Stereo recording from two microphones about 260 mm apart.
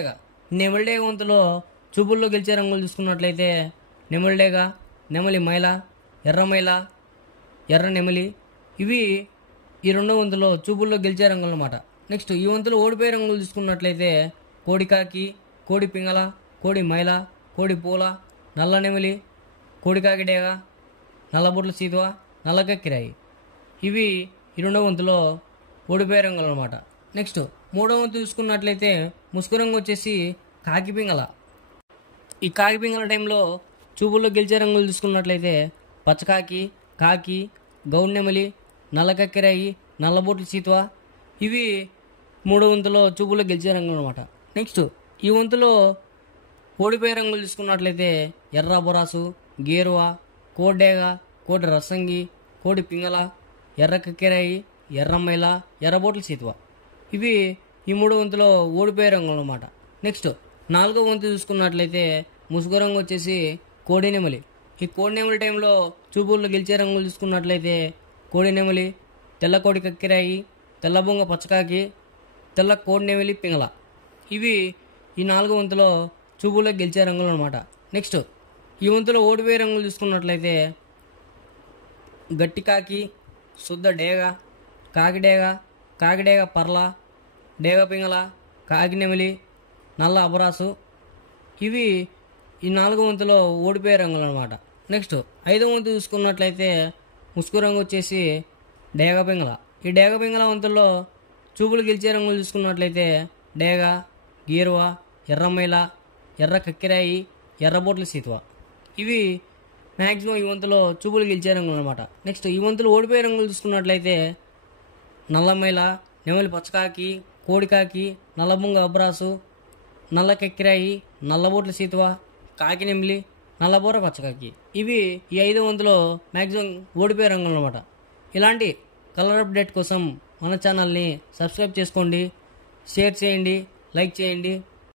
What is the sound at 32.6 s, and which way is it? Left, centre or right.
A man's voice, left.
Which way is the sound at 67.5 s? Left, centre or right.
Left.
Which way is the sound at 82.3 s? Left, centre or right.
Left.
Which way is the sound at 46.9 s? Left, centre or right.
Left.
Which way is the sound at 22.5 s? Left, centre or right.
Left.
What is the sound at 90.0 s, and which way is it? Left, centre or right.
A man's voice, left.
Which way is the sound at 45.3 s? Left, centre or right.
Left.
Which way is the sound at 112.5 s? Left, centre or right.
Left.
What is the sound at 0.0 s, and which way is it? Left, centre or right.
A man's voice, left.